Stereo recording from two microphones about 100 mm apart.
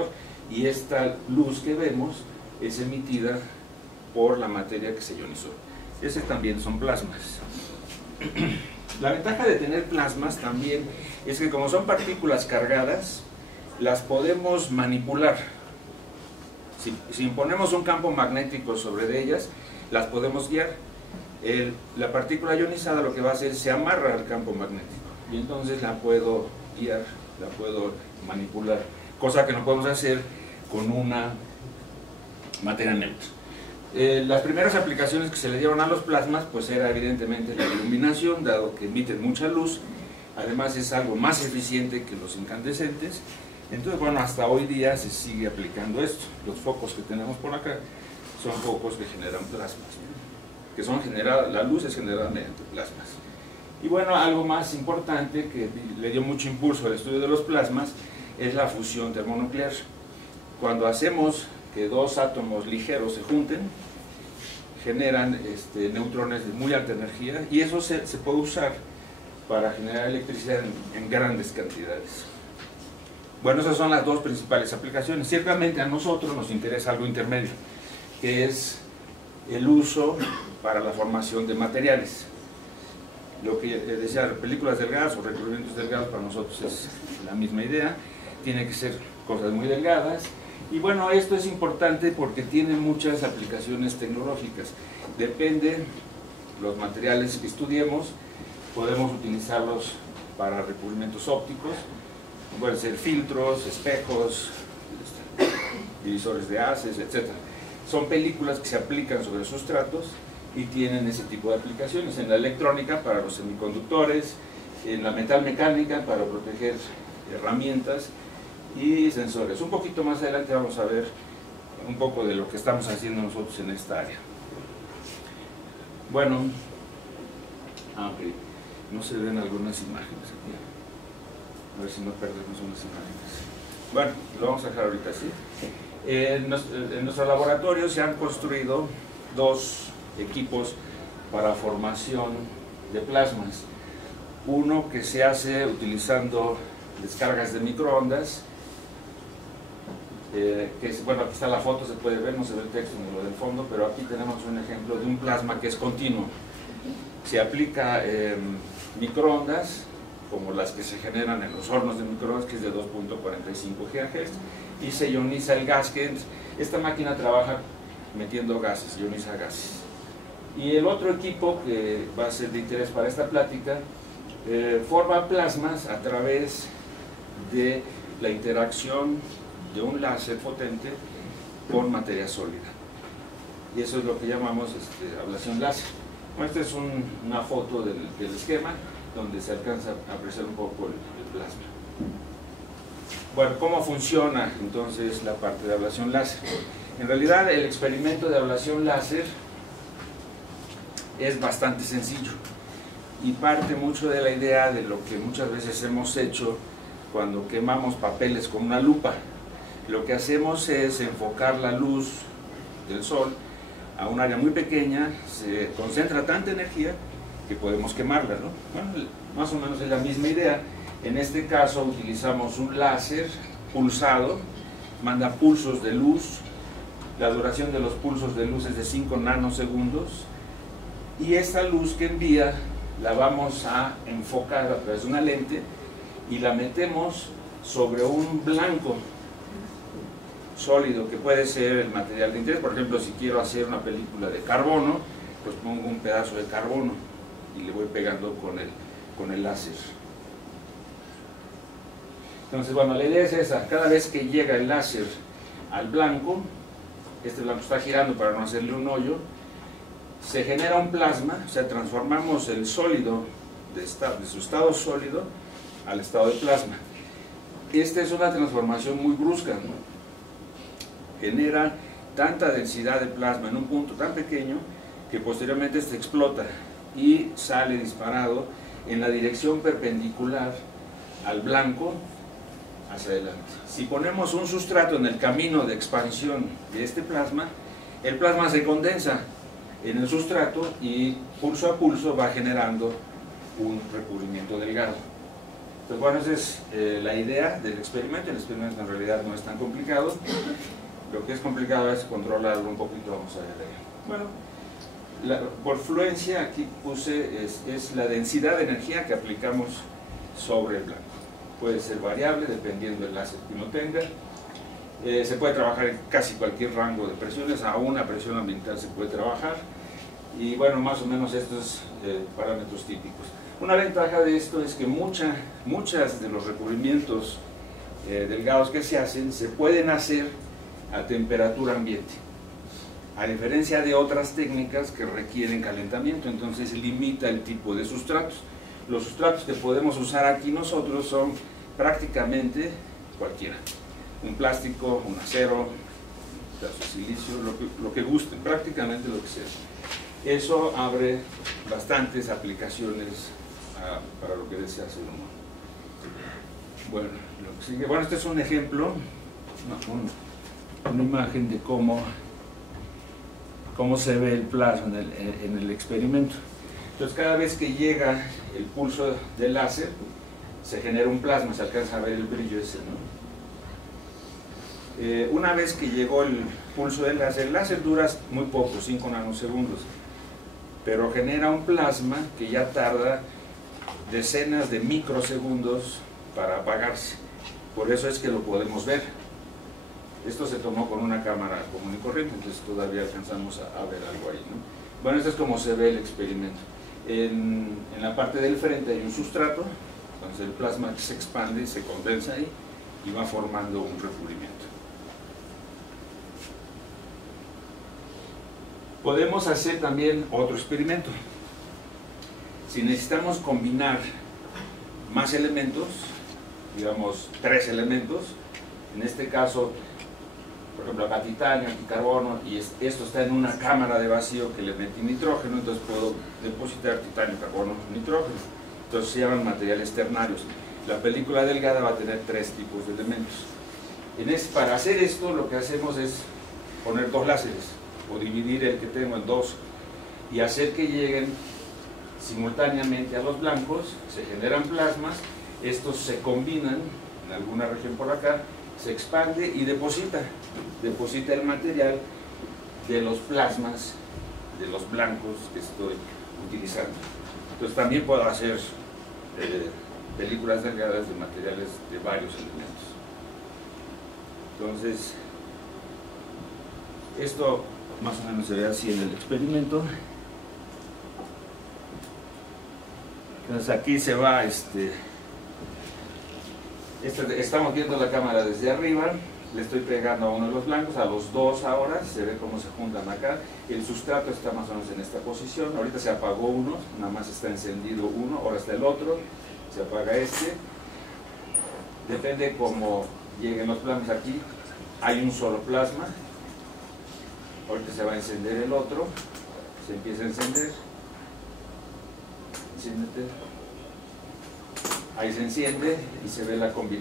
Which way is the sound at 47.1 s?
25° right (ahead or behind).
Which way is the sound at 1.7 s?
25° right (ahead or behind).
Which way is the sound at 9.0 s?
15° right (ahead or behind).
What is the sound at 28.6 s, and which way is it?
Speech, 20° right (ahead or behind).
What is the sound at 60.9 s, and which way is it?
Speech, 25° right (ahead or behind).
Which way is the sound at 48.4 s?
30° right (ahead or behind).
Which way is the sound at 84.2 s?
30° right (ahead or behind).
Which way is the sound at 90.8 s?
20° right (ahead or behind).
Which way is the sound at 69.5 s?
25° right (ahead or behind).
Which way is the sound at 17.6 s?
25° right (ahead or behind).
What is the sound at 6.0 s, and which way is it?
A man's voice, 25° right (ahead or behind).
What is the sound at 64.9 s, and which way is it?
Speech, 30° right (ahead or behind).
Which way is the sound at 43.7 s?
25° right (ahead or behind).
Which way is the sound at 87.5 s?
25° right (ahead or behind).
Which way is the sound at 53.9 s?
20° right (ahead or behind).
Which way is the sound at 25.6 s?
30° right (ahead or behind).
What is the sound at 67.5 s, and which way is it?
Speech, 25° right (ahead or behind).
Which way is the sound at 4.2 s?
25° right (ahead or behind).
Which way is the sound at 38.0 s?
25° right (ahead or behind).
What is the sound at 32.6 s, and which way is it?
A man's voice, 25° right (ahead or behind).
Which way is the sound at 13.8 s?
25° right (ahead or behind).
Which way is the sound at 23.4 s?
30° right (ahead or behind).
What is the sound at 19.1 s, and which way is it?
A man's voice, 25° right (ahead or behind).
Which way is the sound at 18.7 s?
35° right (ahead or behind).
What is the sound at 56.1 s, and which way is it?
Speech, 25° right (ahead or behind).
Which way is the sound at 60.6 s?
35° right (ahead or behind).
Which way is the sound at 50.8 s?
30° right (ahead or behind).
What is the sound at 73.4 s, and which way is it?
Speech, 30° right (ahead or behind).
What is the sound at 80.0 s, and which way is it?
Speech, 30° right (ahead or behind).